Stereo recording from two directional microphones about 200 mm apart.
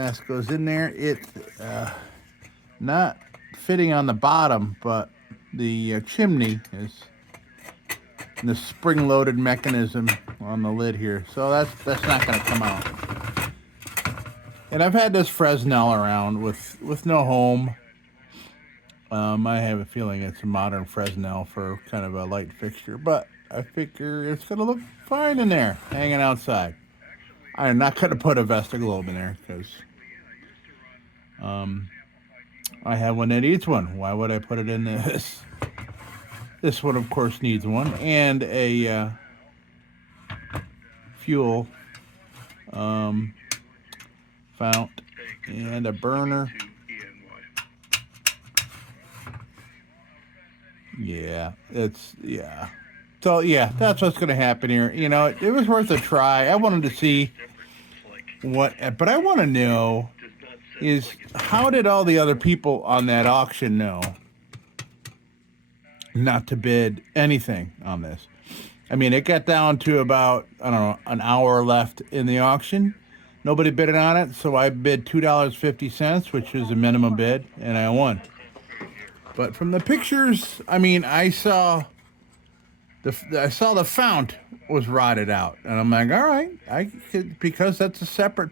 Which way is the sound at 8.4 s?
25° right (ahead or behind).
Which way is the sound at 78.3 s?
50° left (ahead or behind).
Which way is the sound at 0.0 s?
20° right (ahead or behind).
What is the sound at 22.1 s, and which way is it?
Speech, 30° right (ahead or behind).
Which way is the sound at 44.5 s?
30° right (ahead or behind).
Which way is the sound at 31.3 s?
35° right (ahead or behind).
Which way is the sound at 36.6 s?
30° right (ahead or behind).